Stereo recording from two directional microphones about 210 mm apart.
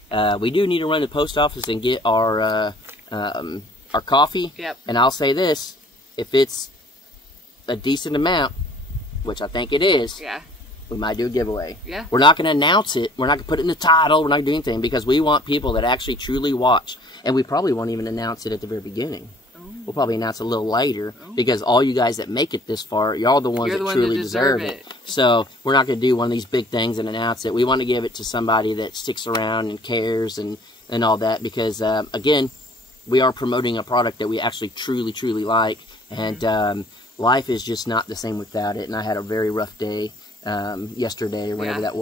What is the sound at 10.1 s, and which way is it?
Speech, centre (ahead or behind).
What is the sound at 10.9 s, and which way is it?
Speech, 20° left (ahead or behind).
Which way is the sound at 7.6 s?
20° left (ahead or behind).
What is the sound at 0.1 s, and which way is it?
Speech, 25° left (ahead or behind).